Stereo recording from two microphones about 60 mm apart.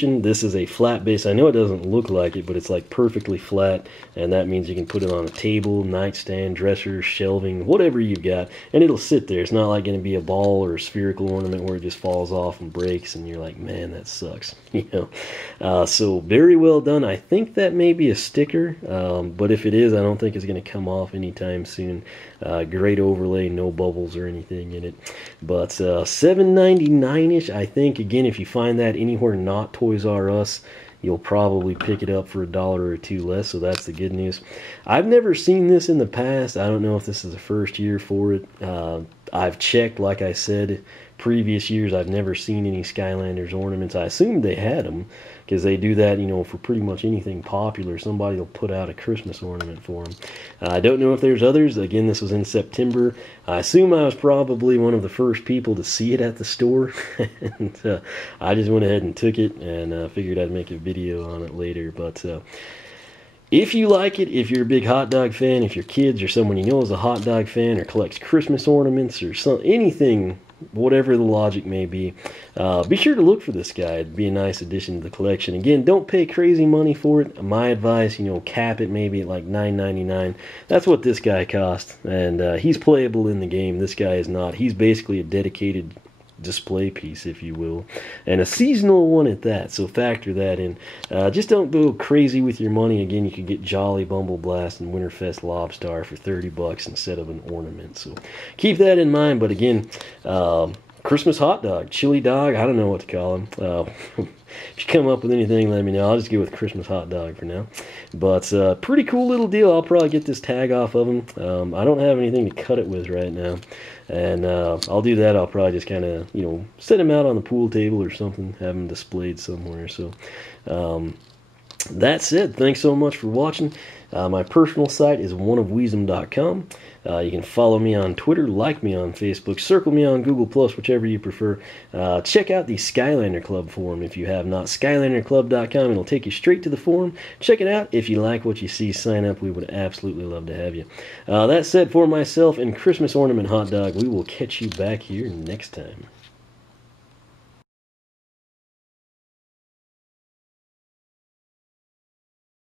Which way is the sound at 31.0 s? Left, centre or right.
Right.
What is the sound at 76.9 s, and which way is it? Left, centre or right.
Speech, centre.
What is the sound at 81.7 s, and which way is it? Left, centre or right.
Speech, left.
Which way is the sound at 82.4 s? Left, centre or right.
Centre.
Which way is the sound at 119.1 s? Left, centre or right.
Centre.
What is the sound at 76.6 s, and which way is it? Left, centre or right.
Speech, right.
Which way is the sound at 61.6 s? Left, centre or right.
Centre.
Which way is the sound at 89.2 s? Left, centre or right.
Centre.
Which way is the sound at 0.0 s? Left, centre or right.
Centre.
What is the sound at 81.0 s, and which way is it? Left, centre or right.
Speech, centre.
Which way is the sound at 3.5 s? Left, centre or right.
Centre.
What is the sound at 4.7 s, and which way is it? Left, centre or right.
Speech, centre.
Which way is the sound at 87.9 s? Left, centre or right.
Left.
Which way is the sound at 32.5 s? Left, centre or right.
Right.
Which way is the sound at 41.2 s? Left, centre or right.
Centre.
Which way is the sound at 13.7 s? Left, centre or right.
Centre.